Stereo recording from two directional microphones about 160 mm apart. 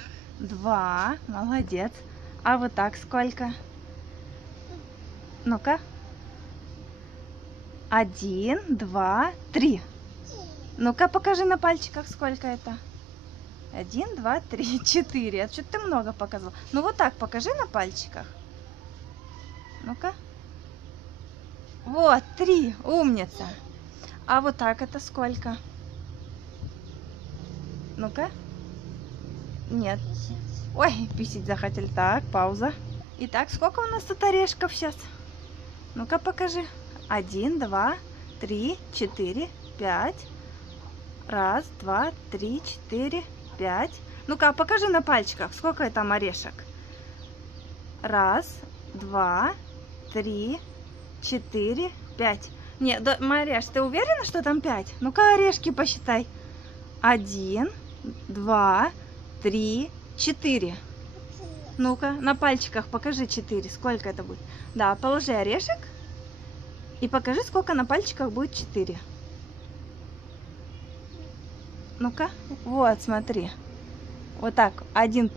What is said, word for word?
Два. Молодец. А вот так сколько? Ну-ка. Один, два, три. Ну-ка, покажи на пальчиках, сколько это. Один, два, три, четыре. А что-то ты много показал. Ну вот так покажи на пальчиках. Ну-ка. Вот, три. Умница. А вот так это сколько? Ну-ка. Нет. Ой, писать захотели. Так, пауза. Итак, сколько у нас тут орешков сейчас? Ну-ка, покажи. Один, два, три, четыре, пять. Раз, два, три, четыре, пять. Ну-ка, покажи на пальчиках, сколько там орешек. Раз, два, три, четыре, пять. Нет, да, Марьяш, ты уверена, что там пять? Ну-ка, орешки посчитай. Один, два, три, четыре. Ну-ка, на пальчиках покажи четыре. Сколько это будет? Да, положи орешек и покажи, сколько на пальчиках будет четыре. Ну-ка, вот, смотри. Вот так, один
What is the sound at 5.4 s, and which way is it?
Speech, 5° left (ahead or behind).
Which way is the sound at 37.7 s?
15° left (ahead or behind).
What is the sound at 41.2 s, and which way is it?
Speech, 15° left (ahead or behind).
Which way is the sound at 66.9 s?
10° left (ahead or behind).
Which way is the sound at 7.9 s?
5° left (ahead or behind).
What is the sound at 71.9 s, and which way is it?
A woman's voice, 5° left (ahead or behind).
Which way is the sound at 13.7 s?
5° left (ahead or behind).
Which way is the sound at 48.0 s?
20° left (ahead or behind).